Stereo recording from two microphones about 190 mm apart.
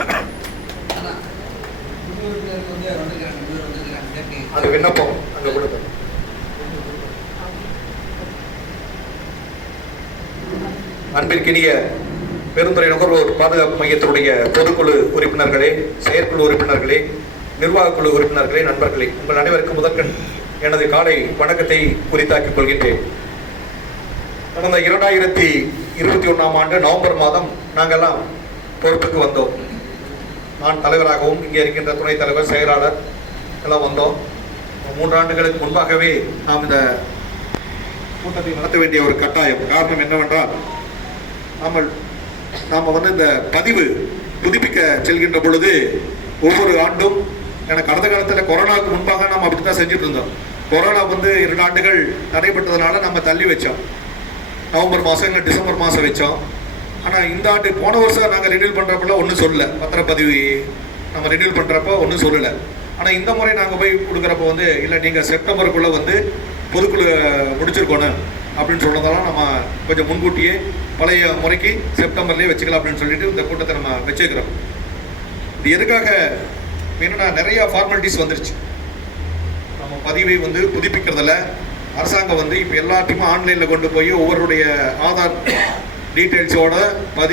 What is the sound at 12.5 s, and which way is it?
A man's voice, 50° left (ahead or behind).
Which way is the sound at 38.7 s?
45° left (ahead or behind).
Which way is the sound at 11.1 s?
50° left (ahead or behind).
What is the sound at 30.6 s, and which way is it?
A man's voice, 50° left (ahead or behind).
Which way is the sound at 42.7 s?
45° left (ahead or behind).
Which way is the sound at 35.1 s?
50° left (ahead or behind).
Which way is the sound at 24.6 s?
50° left (ahead or behind).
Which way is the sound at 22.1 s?
50° left (ahead or behind).